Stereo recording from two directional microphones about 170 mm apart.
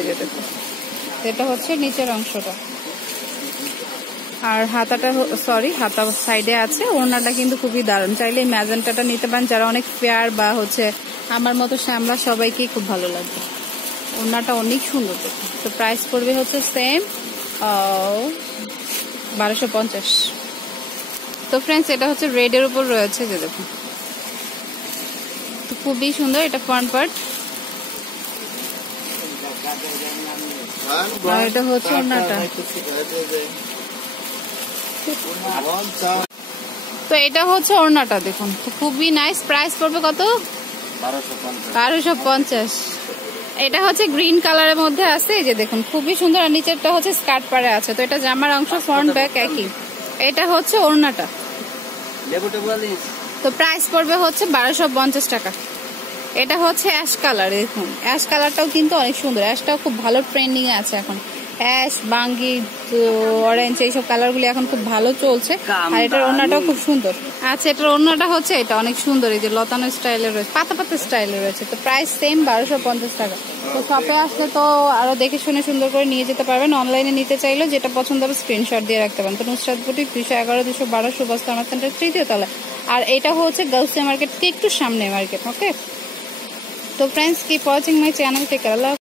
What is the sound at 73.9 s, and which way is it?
Speech, 30° right (ahead or behind).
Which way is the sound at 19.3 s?
10° left (ahead or behind).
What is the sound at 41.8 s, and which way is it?
A woman's voice, centre (ahead or behind).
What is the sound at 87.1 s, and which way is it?
Speech, centre (ahead or behind).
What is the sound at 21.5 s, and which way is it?
Speech, centre (ahead or behind).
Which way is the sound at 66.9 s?
15° right (ahead or behind).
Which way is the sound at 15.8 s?
5° left (ahead or behind).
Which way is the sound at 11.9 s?
15° left (ahead or behind).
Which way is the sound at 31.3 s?
15° left (ahead or behind).